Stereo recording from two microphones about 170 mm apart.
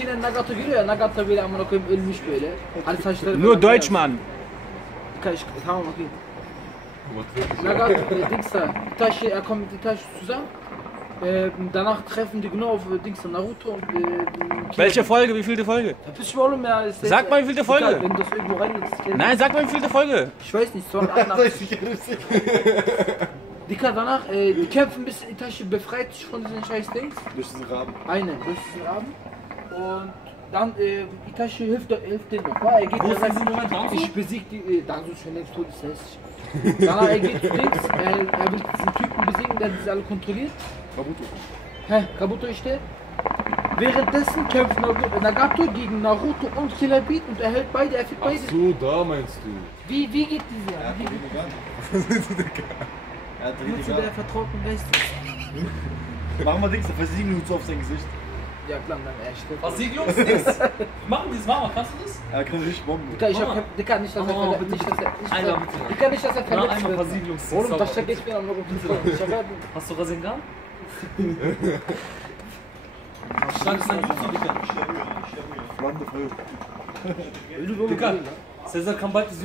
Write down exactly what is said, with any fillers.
Yine Nagato giriyor ya, Nagato böyle amına koyayım ölmüş böyle. Hani saçları Nur Deutschmann. Kaç tamam okey. Nagato Dingsa, Tashi, er kommt mit Tashi zusammen. Äh, danach treffen die genau auf Dings Naruto und äh, welche Folge? Wie vielte Folge? Mehr, sag mal wie vielte Folge? Egal, wenn das irgendwo rein nein, sag mal wie vielte Folge? Ich weiß nicht, so die kann danach, äh, die kämpfen bis Itachi befreit sich von diesen scheiß Dings. Durch diesen Raben. Eine, durch diesen Raben. Und dann äh, Itachi hilft, hilft denen noch. Er geht, wo ist das ich besieg die, äh, Danzo ist schon längst tot, ist hässlich. Danach er geht zu Dings, er, er will diesen Typen besiegen, der diese alle kontrolliert. Kabuto. Hä, Kabuto işte. Währenddessen kämpft Nagato gegen Naruto und Killer Beat und er hält beide, er führt beide. Ach so, da meinst du. Wie, wie geht diese? Er hat die Er hat die zu der vertrauten Weste. Machen wir Dings, da versiegeln uns auf sein Gesicht. Ja klar, dann echt. Versiegelungsdings? Machen die das mal, kannst du das? Er kann richtig bomben. Ich hab, die kann nicht, dass er verletzt wird. Die kann nicht, dass er verletzt wird. Versiegelungsdings. Warum? Das steckt mir am Rücken. Hast du Rasengan? Schlag es dann gut, Digga. Flamme voll. Digga, Cesar kann bald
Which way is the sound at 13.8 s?
35° left (ahead or behind).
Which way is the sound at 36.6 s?
55° right (ahead or behind).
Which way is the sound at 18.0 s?
35° left (ahead or behind).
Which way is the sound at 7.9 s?
45° left (ahead or behind).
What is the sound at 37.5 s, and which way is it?
Speech, 30° left (ahead or behind).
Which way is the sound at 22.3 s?
50° right (ahead or behind).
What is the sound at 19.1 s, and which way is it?
Speech, centre (ahead or behind).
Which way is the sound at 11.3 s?
Centre (ahead or behind).